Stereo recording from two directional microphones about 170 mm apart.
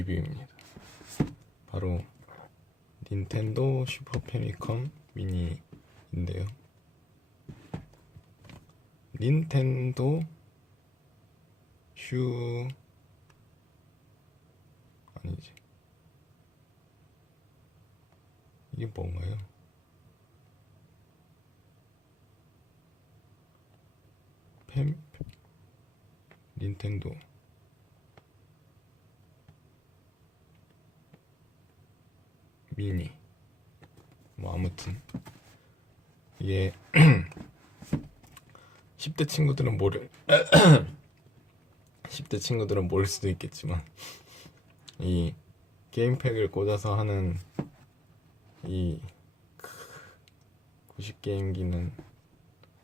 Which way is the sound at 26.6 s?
50° left (ahead or behind).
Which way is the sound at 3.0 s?
45° left (ahead or behind).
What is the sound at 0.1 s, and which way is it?
Speech, 40° left (ahead or behind).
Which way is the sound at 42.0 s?
40° left (ahead or behind).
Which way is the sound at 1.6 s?
45° left (ahead or behind).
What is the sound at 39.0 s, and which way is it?
Speech, 40° left (ahead or behind).